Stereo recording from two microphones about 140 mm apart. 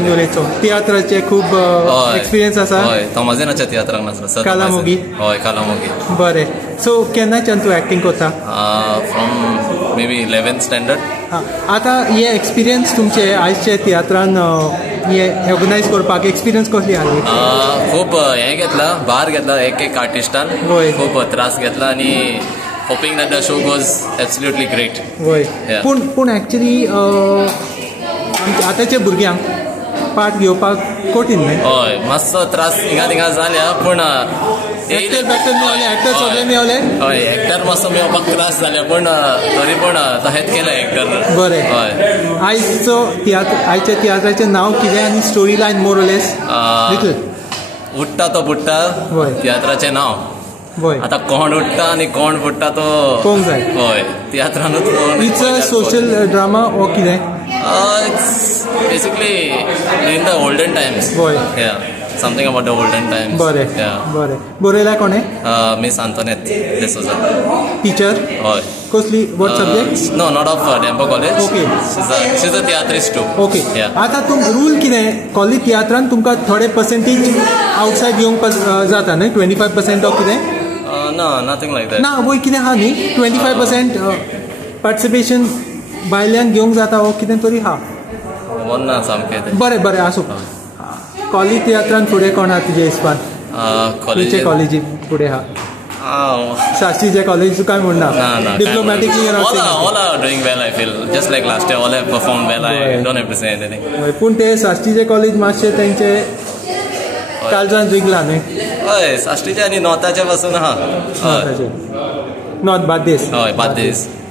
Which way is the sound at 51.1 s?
Centre (ahead or behind).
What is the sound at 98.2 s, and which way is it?
A man's voice, 5° left (ahead or behind).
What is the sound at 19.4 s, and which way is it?
Speech, 15° right (ahead or behind).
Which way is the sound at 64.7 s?
20° left (ahead or behind).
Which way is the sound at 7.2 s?
10° left (ahead or behind).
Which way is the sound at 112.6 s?
30° left (ahead or behind).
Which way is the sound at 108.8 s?
Centre (ahead or behind).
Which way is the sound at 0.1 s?
10° left (ahead or behind).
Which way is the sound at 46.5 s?
5° left (ahead or behind).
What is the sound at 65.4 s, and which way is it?
A man's voice, 5° left (ahead or behind).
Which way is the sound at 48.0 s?
5° left (ahead or behind).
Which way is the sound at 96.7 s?
20° left (ahead or behind).